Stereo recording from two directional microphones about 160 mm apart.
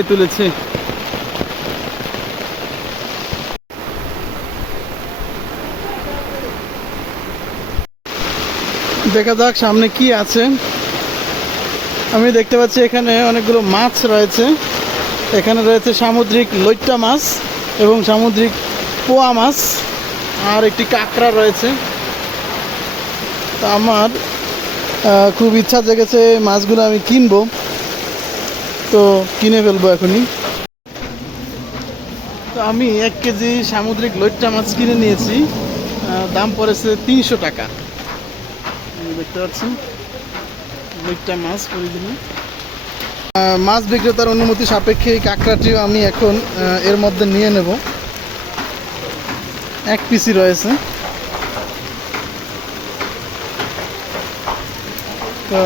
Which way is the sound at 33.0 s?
5° left (ahead or behind).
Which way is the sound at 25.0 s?
25° right (ahead or behind).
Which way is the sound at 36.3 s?
5° left (ahead or behind).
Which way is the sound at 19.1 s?
15° right (ahead or behind).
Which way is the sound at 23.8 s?
10° right (ahead or behind).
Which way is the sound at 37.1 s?
Centre (ahead or behind).